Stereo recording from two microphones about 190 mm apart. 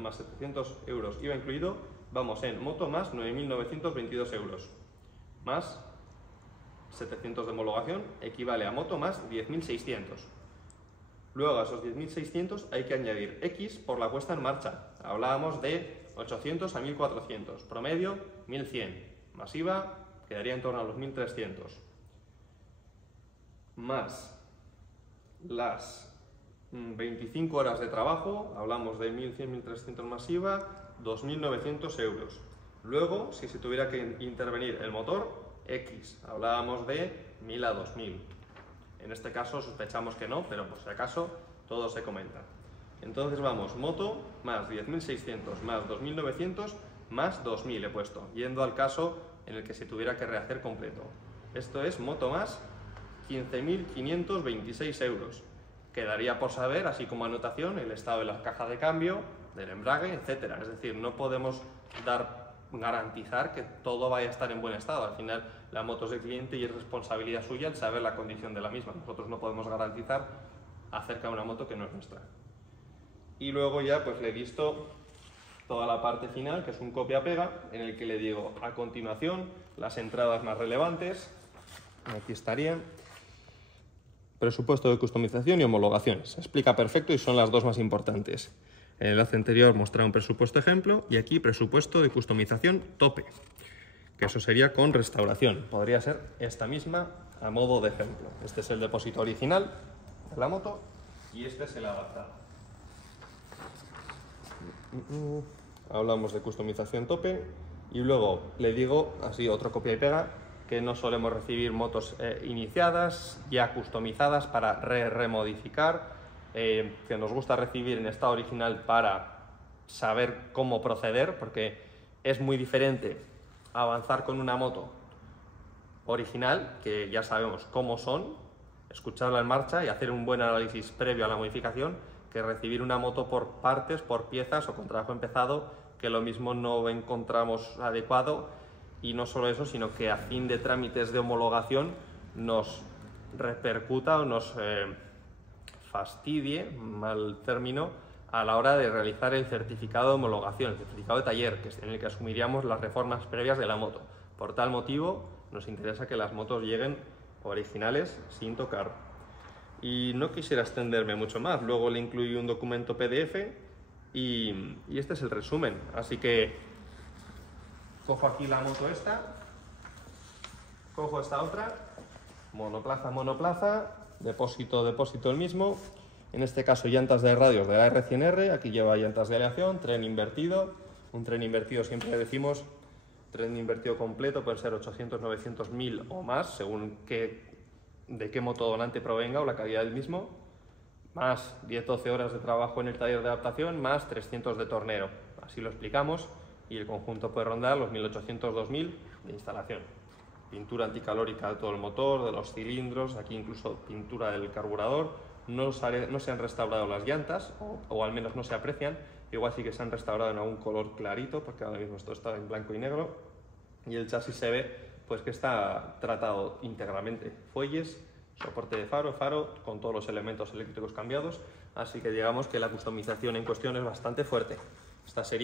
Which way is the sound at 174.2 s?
30° left (ahead or behind).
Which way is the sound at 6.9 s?
5° left (ahead or behind).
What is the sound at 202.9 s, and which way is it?
A man's voice, 5° left (ahead or behind).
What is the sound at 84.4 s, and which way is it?
Speech, 25° left (ahead or behind).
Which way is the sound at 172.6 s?
10° left (ahead or behind).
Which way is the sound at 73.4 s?
Centre (ahead or behind).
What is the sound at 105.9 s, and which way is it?
A man's voice, 30° left (ahead or behind).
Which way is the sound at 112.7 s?
5° left (ahead or behind).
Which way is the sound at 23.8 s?
5° left (ahead or behind).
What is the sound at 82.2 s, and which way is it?
A man's voice, 15° left (ahead or behind).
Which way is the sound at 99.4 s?
15° left (ahead or behind).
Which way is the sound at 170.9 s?
Centre (ahead or behind).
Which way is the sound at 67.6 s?
10° left (ahead or behind).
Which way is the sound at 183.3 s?
20° left (ahead or behind).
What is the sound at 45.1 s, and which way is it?
A man's voice, 5° left (ahead or behind).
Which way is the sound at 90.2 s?
55° left (ahead or behind).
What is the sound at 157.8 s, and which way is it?
Speech, 10° left (ahead or behind).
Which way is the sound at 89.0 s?
55° left (ahead or behind).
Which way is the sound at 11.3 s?
5° left (ahead or behind).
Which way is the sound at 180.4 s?
35° left (ahead or behind).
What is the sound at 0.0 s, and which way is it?
A man's voice, 5° left (ahead or behind).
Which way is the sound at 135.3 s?
10° left (ahead or behind).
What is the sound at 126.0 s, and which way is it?
Speech, 10° left (ahead or behind).